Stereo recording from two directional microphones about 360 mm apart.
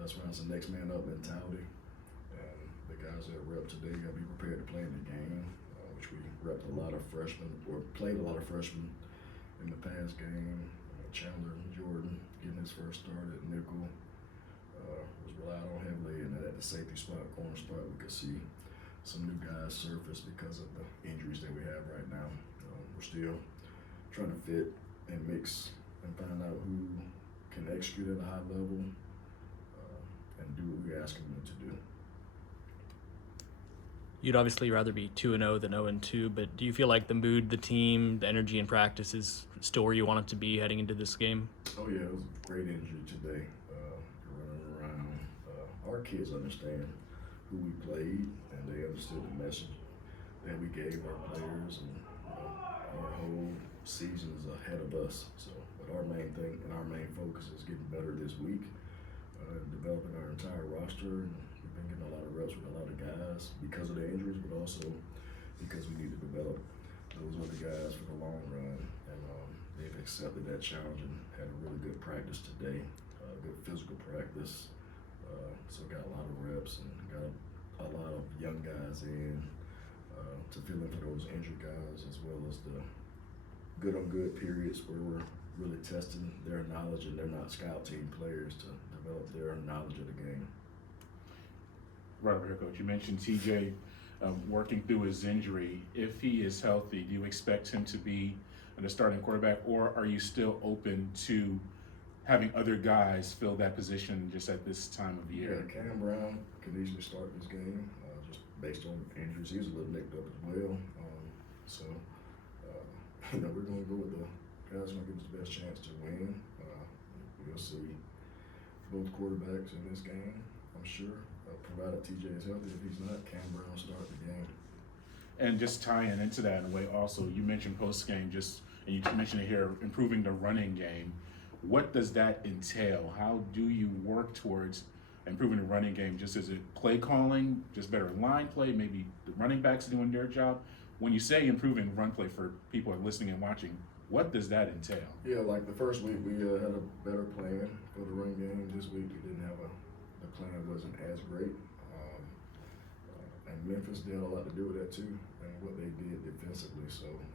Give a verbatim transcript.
That's why it's the next man up mentality. And the guys that rep today gotta be prepared to play in the game, uh, which we repped a lot of freshmen, or played a lot of freshmen in the past game. Uh, Chandler Jordan getting his first start at nickel uh, was relied on heavily, and then at the safety spot, corner spot, we could see some new guys surface because of the injuries that we have right now. Um, we're still trying to fit and mix and find out who can execute at a high level uh, and do what we ask them to do. You'd obviously rather be two and oh than oh and two, but do you feel like the mood, the team, the energy in practice is still where you want it to be heading into this game? Oh yeah, it was a great energy today. Uh, running around. Uh, our kids understand who we played, and they understood the message that we gave our players, and you know, our whole season is ahead of us. So, but our main thing and our main focus is getting better this week, uh, developing our entire roster. And we've been getting a lot of reps with a lot of guys because of the injuries, but also because we need to develop those other guys for the long run. And um, they've accepted that challenge and had a really good practice today, uh, good physical practice. Uh, so got a lot of reps and got a lot of young guys in uh, to fill in for those injured guys, as well as the good on good periods where we're really testing their knowledge, and they're not scout team players, to develop their knowledge of the game. Right over here, Coach. You mentioned T J um, working through his injury. If he is healthy, do you expect him to be the starting quarterback, or are you still open to having other guys fill that position just at this time of year? Yeah, Cam Brown could easily start this game, uh, just based on injuries. He's a little nicked up as well. Um, so, uh, you know, we're going to go with the guys who are going to give us the best chance to win. Uh, we'll see both quarterbacks in this game, I'm sure, uh, provided T J is healthy. If he's not, Cam Brown start the game. And just tying into that in a way also, you mentioned post-game, just, and you mentioned it here, improving the running game. What does that entail? How do you work towards improving the running game? Just is it play calling, just better line play, maybe the running backs doing their job? When you say improving run play for people who are listening and watching, what does that entail? Yeah, like the first week we uh, had a better plan for the run game. This week we didn't have a, the plan wasn't as great. Um, uh, and Memphis did a lot to do with that too, and what they did defensively. So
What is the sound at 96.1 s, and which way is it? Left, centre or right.
Speech, left.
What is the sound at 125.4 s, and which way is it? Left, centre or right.
Speech, left.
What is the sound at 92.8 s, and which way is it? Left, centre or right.
Speech, left.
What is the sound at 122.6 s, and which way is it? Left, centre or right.
A man's voice, centre.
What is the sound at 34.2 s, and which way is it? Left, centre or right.
Speech, centre.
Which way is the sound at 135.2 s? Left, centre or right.
Left.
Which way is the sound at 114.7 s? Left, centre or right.
Centre.